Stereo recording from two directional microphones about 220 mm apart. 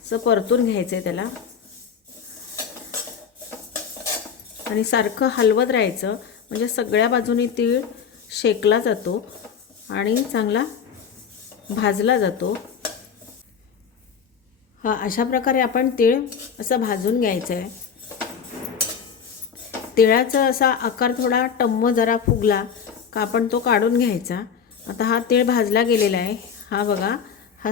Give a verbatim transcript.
असं परतून घ्यायचं आहे त्याला आणि सारखं हलवत राहायचं, म्हणजे सगळ्या बाजूनी तीळ शेकला जातो आणि चांगला भाजला जातो. हा अशा प्रकारे आपण तीळ असं भाजून घ्यायचं आहे. तिळाचा असा आकार थोडा टम्म जरा फुगला का आपण तो काढून घ्यायचा. आता हा तीळ भाजला गेलेला आहे. हा बघा, हा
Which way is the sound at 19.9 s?
40° left (ahead or behind).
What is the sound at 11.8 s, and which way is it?
Speech, 55° left (ahead or behind).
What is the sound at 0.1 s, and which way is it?
Speech, 55° left (ahead or behind).